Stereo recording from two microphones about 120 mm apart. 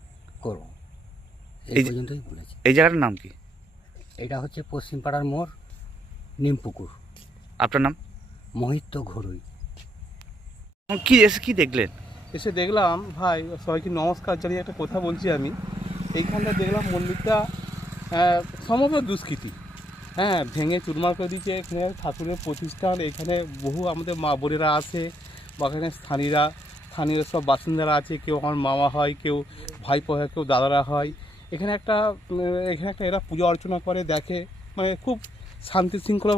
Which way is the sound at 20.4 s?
30° left (ahead or behind).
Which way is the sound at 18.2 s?
40° left (ahead or behind).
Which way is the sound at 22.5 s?
30° left (ahead or behind).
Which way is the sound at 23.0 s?
55° left (ahead or behind).